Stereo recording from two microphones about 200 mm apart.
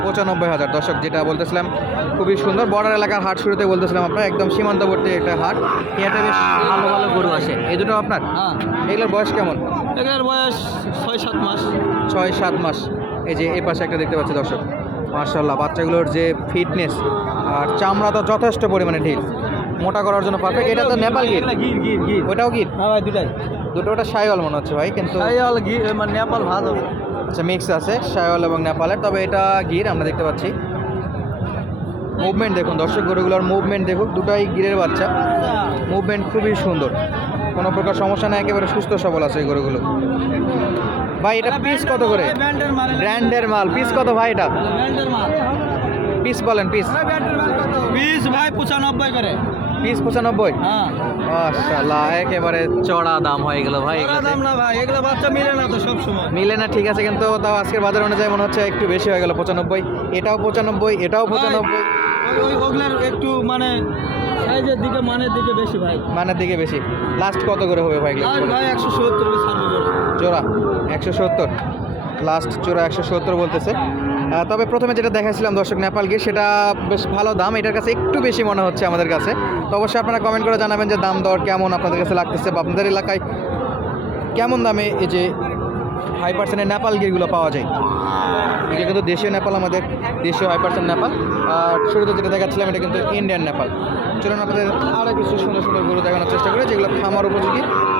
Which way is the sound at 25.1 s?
20° left (ahead or behind).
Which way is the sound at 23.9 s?
Centre (ahead or behind).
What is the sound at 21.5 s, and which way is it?
Speech, 35° left (ahead or behind).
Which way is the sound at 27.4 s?
10° right (ahead or behind).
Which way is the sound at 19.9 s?
Centre (ahead or behind).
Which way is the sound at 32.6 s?
Centre (ahead or behind).